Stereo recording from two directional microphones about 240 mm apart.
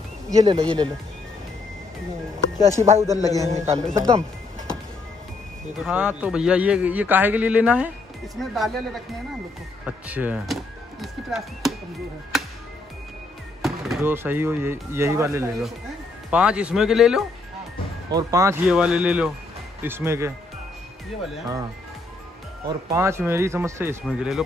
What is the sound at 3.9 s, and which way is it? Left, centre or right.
Speech, centre.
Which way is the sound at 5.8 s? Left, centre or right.
Centre.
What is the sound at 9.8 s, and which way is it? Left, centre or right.
A man's voice, centre.